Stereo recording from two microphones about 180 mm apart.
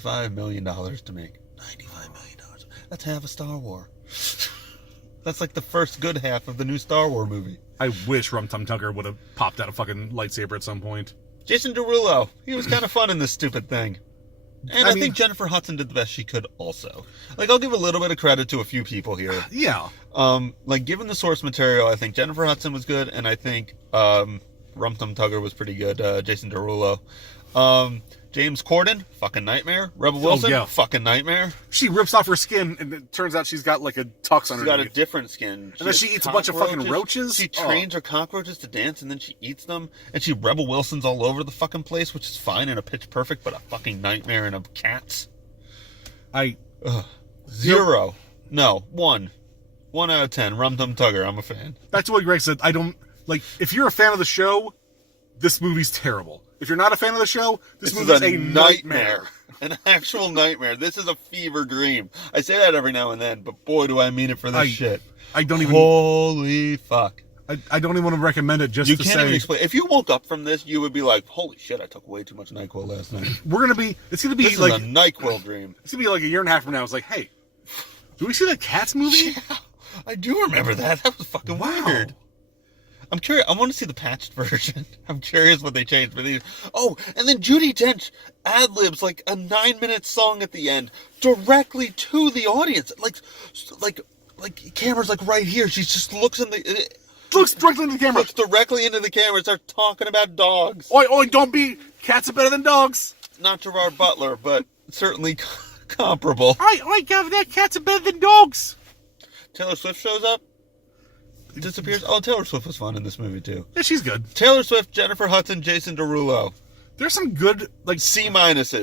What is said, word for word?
ninety-five million dollars to make. ninety-five million dollars. That's half a Star Wars. That's like the first good half of the new Star Wars movie. I wish Rum Tum Tugger would have popped out a fucking lightsaber at some point. Jason Derulo. He was kind of fun in this stupid thing. And I, I mean, think Jennifer Hudson did the best she could also. Like, I'll give a little bit of credit to a few people here. Yeah. Um, like, given the source material, I think Jennifer Hudson was good, and I think um, Rum Tum Tugger was pretty good, uh, Jason Derulo. Um, James Corden, fucking nightmare. Rebel Wilson, oh, yeah. fucking nightmare. She rips off her skin, and it turns out she's got, like, a tux underneath. She's got a different skin. She and then she eats a bunch of fucking roaches. She trains oh. her cockroaches to dance, and then she eats them. And she Rebel Wilson's all over the fucking place, which is fine in a Pitch Perfect, but a fucking nightmare in a Cats. I... Ugh. Zero. No. One. One out of ten. Rum Tum Tugger. I'm a fan. Back to what Greg said. I don't... Like, if you're a fan of the show, this movie's terrible. If you're not a fan of the show, this, this movie's is a, a nightmare. nightmare. An actual nightmare. This is a fever dream. I say that every now and then, but boy, do I mean it for this I, shit. I don't even... Holy fuck. I, I don't even want to recommend it just you to say... You can't even explain. If you woke up from this, you would be like, holy shit, I took way too much NyQuil last night. We're going to be... It's going to be this like... This is a NyQuil dream. It's going to be like a year and a half from now. It's like, hey, do we see that Cats movie? Yeah, I do remember that. That was fucking wow. weird. I'm curious. I want to see the patched version. I'm curious what they changed for these. Oh, and then Judi Dench ad-libs like a nine-minute song at the end directly to the audience. Like, like, like camera's like right here. She just looks in the... It, looks directly into the camera. Looks directly into the camera and starts talking about dogs. Oi, oi, don't be... Cats are better than dogs. Not Gerard Butler, but certainly comparable. Oi, oi, Gavin, that cats are better than dogs. Taylor Swift shows up. Disappears. Oh, Taylor Swift was fun in this movie too. Yeah, she's good. Taylor Swift, Jennifer Hudson, Jason Derulo. There's some good like C minuses.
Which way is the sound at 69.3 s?
25° right (ahead or behind).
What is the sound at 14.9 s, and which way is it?
A man's voice, 40° right (ahead or behind).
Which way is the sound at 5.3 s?
25° right (ahead or behind).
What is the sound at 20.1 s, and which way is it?
Speech, 30° right (ahead or behind).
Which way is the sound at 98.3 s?
30° right (ahead or behind).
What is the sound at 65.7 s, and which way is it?
Speech, 25° right (ahead or behind).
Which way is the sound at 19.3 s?
20° left (ahead or behind).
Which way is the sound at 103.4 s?
25° right (ahead or behind).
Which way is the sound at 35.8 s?
20° left (ahead or behind).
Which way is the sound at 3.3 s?
35° right (ahead or behind).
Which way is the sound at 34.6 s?
30° right (ahead or behind).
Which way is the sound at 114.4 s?
25° right (ahead or behind).